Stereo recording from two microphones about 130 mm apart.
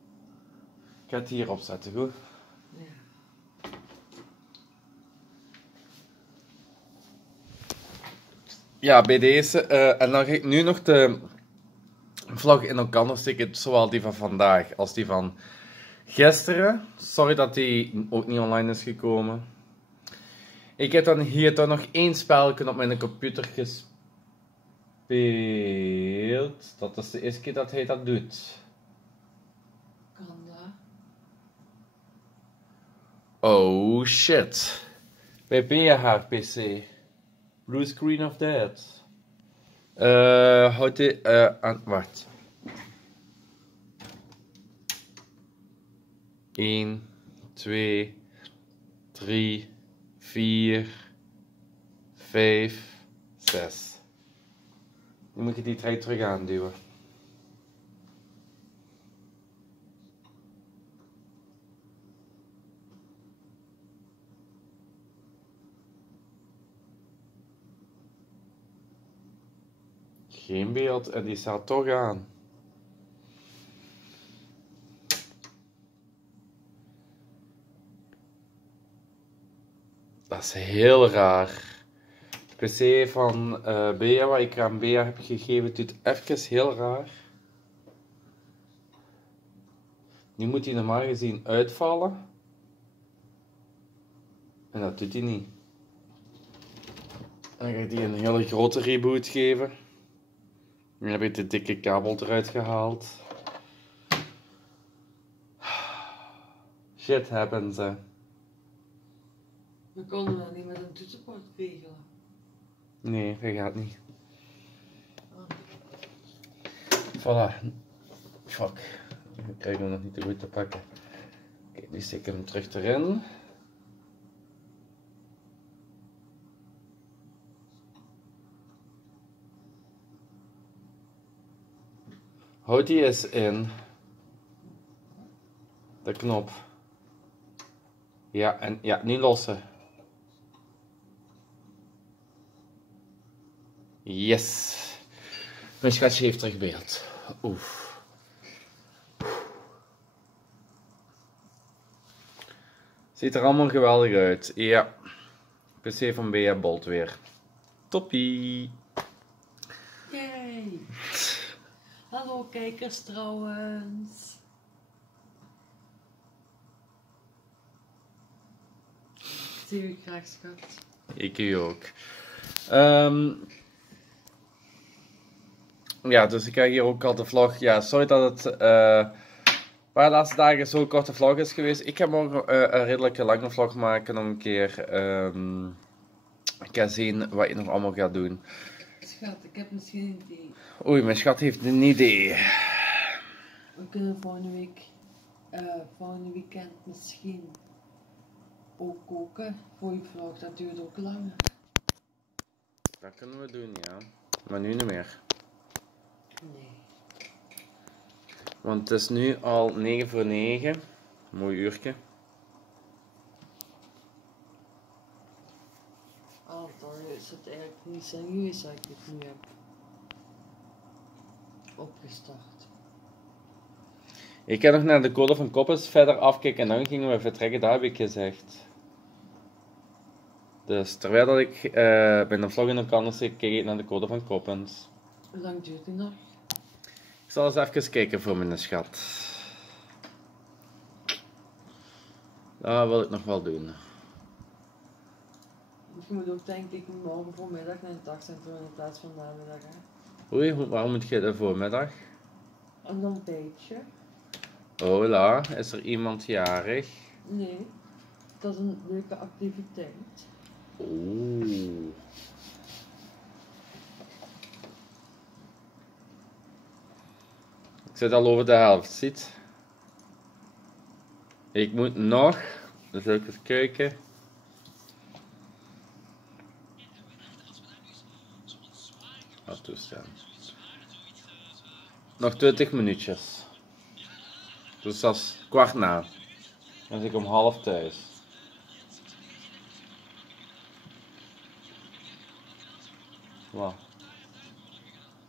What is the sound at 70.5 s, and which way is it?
Speech, 10° left (ahead or behind).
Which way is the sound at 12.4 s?
15° left (ahead or behind).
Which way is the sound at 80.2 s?
Centre (ahead or behind).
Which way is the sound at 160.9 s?
5° right (ahead or behind).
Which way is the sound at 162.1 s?
80° left.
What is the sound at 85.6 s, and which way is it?
A man's voice, 20° left (ahead or behind).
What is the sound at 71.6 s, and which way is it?
Speech, 5° right (ahead or behind).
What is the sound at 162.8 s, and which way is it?
Speech, 35° left (ahead or behind).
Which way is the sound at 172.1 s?
20° left (ahead or behind).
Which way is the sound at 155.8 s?
15° left (ahead or behind).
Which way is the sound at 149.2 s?
20° left (ahead or behind).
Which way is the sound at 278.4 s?
Centre (ahead or behind).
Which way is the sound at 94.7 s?
20° left (ahead or behind).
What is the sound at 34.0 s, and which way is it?
Speech, 20° left (ahead or behind).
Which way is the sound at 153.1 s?
15° left (ahead or behind).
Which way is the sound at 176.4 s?
10° right (ahead or behind).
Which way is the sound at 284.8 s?
Centre (ahead or behind).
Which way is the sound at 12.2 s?
Centre (ahead or behind).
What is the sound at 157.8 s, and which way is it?
Speech, 5° right (ahead or behind).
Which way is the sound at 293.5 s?
30° left (ahead or behind).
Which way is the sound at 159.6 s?
20° right (ahead or behind).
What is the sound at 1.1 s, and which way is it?
Speech, 20° left (ahead or behind).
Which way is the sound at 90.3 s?
25° left (ahead or behind).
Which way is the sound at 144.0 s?
10° left (ahead or behind).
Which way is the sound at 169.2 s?
55° right (ahead or behind).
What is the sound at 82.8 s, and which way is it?
Speech, 20° left (ahead or behind).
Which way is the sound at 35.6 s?
20° left (ahead or behind).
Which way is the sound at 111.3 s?
65° left (ahead or behind).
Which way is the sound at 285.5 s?
15° right (ahead or behind).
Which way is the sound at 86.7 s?
20° left (ahead or behind).